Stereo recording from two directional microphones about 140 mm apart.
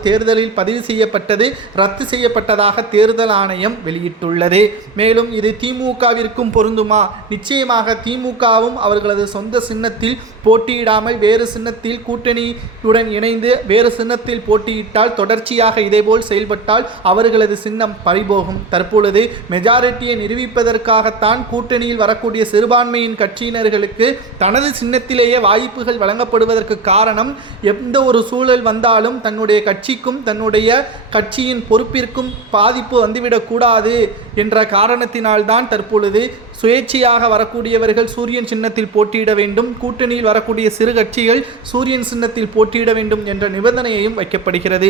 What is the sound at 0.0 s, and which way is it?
A man's voice, 35° right (ahead or behind).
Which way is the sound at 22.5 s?
40° right (ahead or behind).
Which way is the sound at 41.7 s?
35° right (ahead or behind).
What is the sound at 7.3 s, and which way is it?
Speech, 35° right (ahead or behind).